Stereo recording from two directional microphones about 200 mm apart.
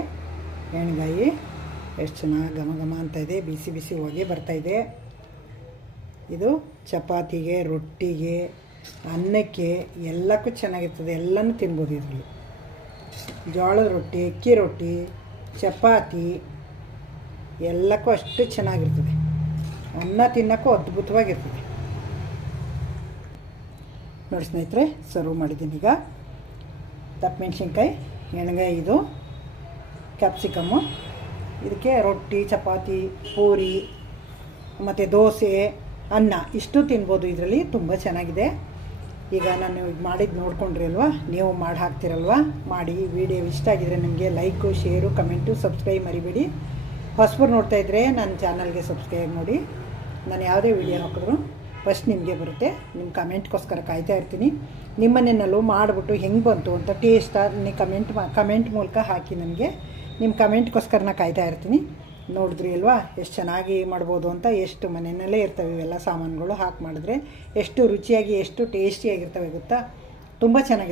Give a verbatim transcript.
ಎಣ್ಗಾಯಿ ಎಷ್ಟು ಚೆನ್ನಾಗಿ ಘಮ ಘಮ ಅಂತ ಇದೆ, ಬಿಸಿ ಬಿಸಿ ಹೊಗೆ ಬರ್ತಾಯಿದೆ. ಇದು ಚಪಾತಿಗೆ, ರೊಟ್ಟಿಗೆ, ಅನ್ನಕ್ಕೆ ಎಲ್ಲಕ್ಕೂ ಚೆನ್ನಾಗಿರ್ತದೆ. ಎಲ್ಲನೂ ತಿನ್ಬೋದು ಇದರಲ್ಲಿ. ಜೋಳದ ರೊಟ್ಟಿ, ಅಕ್ಕಿ ರೊಟ್ಟಿ, ಚಪಾತಿ ಎಲ್ಲಕ್ಕೂ ಅಷ್ಟು ಚೆನ್ನಾಗಿರ್ತದೆ. ಅನ್ನ ತಿನ್ನೋಕ್ಕೂ ಅದ್ಭುತವಾಗಿರ್ತದೆ ನೋಡಿ ಸ್ನೇಹಿತರೆ. ಸರ್ವ್ ಮಾಡಿದ್ದೀನಿ. ಈಗ ದಪ್ಪಮೆಣ್ಸಿನ್ಕಾಯಿ, ಎಣ್ಗಾಯಿ, ಇದು ಕ್ಯಾಪ್ಸಿಕಮ್ಮು, ಇದಕ್ಕೆ ರೊಟ್ಟಿ, ಚಪಾತಿ, ಪೂರಿ ಮತ್ತು ದೋಸೆ, ಅನ್ನ ಇಷ್ಟು ತಿನ್ಬೋದು ಇದರಲ್ಲಿ. ತುಂಬ ಚೆನ್ನಾಗಿದೆ. ಈಗ ನಾನು ಈಗ ಮಾಡಿದ್ದು ನೋಡ್ಕೊಂಡ್ರಿ ಅಲ್ವಾ, ನೀವು ಮಾಡಿ ಹಾಕ್ತಿರಲ್ವ, ಮಾಡಿ. ವಿಡಿಯೋ ಇಷ್ಟ ಆಗಿದರೆ ನಿಮಗೆ ಲೈಕು, ಶೇರು, ಕಮೆಂಟು, ಸಬ್ಸ್ಕ್ರೈಬ್ ಮರಿಬೇಡಿ. ಹೊಸಬರು ನೋಡ್ತಾಯಿದ್ರೆ ನನ್ನ ಚಾನಲ್ಗೆ ಸಬ್ಸ್ಕ್ರೈಬ್ ಮಾಡಿ. ನಾನು ಯಾವುದೇ ವಿಡಿಯೋ ಹಾಕಿದ್ರು ಫಸ್ಟ್ ನಿಮಗೆ ಬರುತ್ತೆ. ನಿಮ್ಮ ಕಮೆಂಟ್ಗೋಸ್ಕರ ಕಾಯ್ತಾ ಇರ್ತೀನಿ. ನಿಮ್ಮನೆಯಲ್ಲೂ ಮಾಡಿಬಿಟ್ಟು ಹೆಂಗೆ ಬಂತು ಅಂತ ಟೇಸ್ಟಾಗಿ ಕಮೆಂಟ್ ಮಾ ಕಮೆಂಟ್ ಮೂಲಕ ಹಾಕಿ ನನಗೆ. ನಿಮ್ಮ ಕಮೆಂಟ್ಗೋಸ್ಕರ ನಾನು ಕಾಯ್ತಾ ಇರ್ತೀನಿ. ನೋಡಿದ್ರಿ ಅಲ್ವಾ ಎಷ್ಟು ಚೆನ್ನಾಗಿ ಮಾಡ್ಬೋದು ಅಂತ. ಎಷ್ಟು ಮನೆಯಲ್ಲೇ ಇರ್ತವೆ ಇವೆಲ್ಲ ಸಾಮಾನುಗಳು ಹಾಕಿ ಮಾಡಿದ್ರೆ ಎಷ್ಟು ರುಚಿಯಾಗಿ, ಎಷ್ಟು ಟೇಸ್ಟಿಯಾಗಿರ್ತವೆ ಗೊತ್ತಾ. ತುಂಬ ಚೆನ್ನಾಗಿ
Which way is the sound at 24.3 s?
35° right (ahead or behind).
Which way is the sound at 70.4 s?
35° right (ahead or behind).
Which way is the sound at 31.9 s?
35° right (ahead or behind).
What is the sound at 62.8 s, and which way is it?
A woman's voice, 40° right (ahead or behind).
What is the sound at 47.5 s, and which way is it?
A woman's voice, 35° right (ahead or behind).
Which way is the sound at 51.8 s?
35° right (ahead or behind).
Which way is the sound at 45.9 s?
40° right (ahead or behind).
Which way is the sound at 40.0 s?
40° right (ahead or behind).